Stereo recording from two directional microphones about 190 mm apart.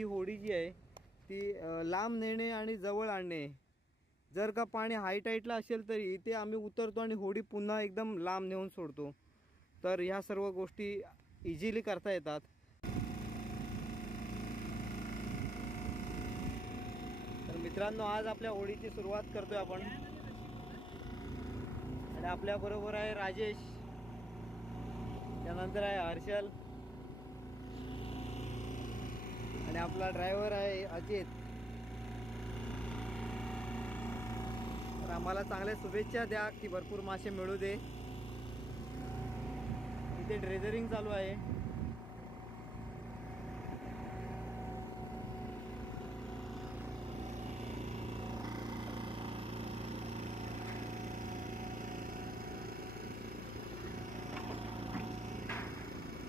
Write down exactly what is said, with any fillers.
ही होडी जी आहे ती लांब नेणे आणि जवळ आणणे, जर का पाणी हाय टाईटला असेल तरी इथे आम्ही उतरतो आणि होडी पुन्हा एकदम लांब नेऊन सोडतो. तर ह्या सर्व गोष्टी इझिली करता येतात. तर मित्रांनो, आज आपल्या होडीची सुरुवात करतोय आपण आणि आपल्या बरोबर आहे राजेश, त्यानंतर आहे हर्षल आणि आपला ड्रायव्हर आहे अजित. तर आम्हाला चांगल्या शुभेच्छा द्या की भरपूर मासे मिळू दे. इथे ड्रेजरिंग चालू आहे.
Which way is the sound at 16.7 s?
55° left (ahead or behind).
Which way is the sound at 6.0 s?
15° left (ahead or behind).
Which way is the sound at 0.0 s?
5° right (ahead or behind).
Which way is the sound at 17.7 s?
Centre (ahead or behind).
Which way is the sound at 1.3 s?
15° left (ahead or behind).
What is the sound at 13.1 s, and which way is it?
Vehicle, 50° left (ahead or behind).